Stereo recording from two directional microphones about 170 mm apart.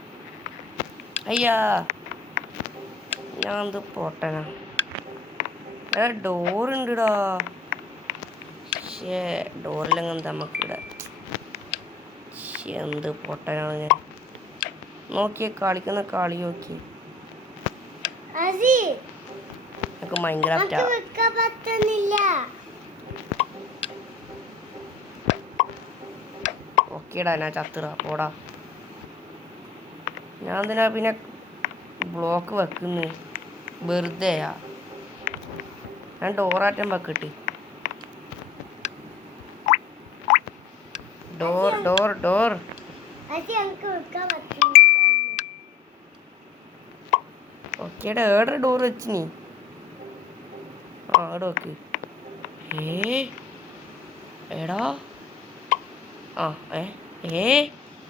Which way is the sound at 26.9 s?
15° right (ahead or behind).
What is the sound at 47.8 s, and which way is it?
Speech, 10° right (ahead or behind).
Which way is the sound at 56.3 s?
5° right (ahead or behind).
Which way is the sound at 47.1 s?
40° left (ahead or behind).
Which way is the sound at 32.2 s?
15° right (ahead or behind).